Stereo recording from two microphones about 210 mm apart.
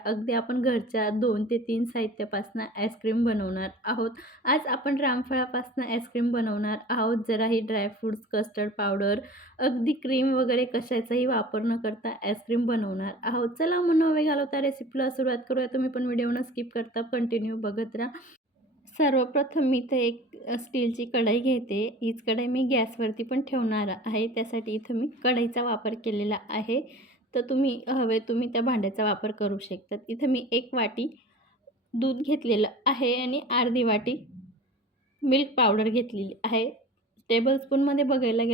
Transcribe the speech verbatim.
अगदी आपण घरच्या दोन ते तीन साहित्यापासून आईस्क्रीम बनवणार आहोत। आज आपण रामफळापासून आईस्क्रीम बनवणार आहोत। जराही ड्रायफ्रूट्स, कस्टर्ड पावडर, अगदी क्रीम वगैरे कशाचाही वापर न करता आईस्क्रीम बनवणार आहोत। चला मग न वेळ घालवता रेसिपीला सुरुवात करूया। तुम्ही पण व्हिडिओना स्किप करता कंटिन्यू बघत राहा। सर्वप्रथम मी इथे एक स्टीलची कढई घेते। हीच कढई मी गॅसवरती पण ठेवणार आहे, त्यासाठी इथे मी कढईचा वापर केलेला आहे। तर तुम्ही हवे तुम्ही त्या भांड्याचा वापर करू शकता। इथे मी एक वाटी दूध घेतलेलं आहे आणि अर्धी वाटी मिल्क पावडर घेतलेली आहे। टेबलस्पूनमध्ये बघायला गेलं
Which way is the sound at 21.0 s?
60° left (ahead or behind).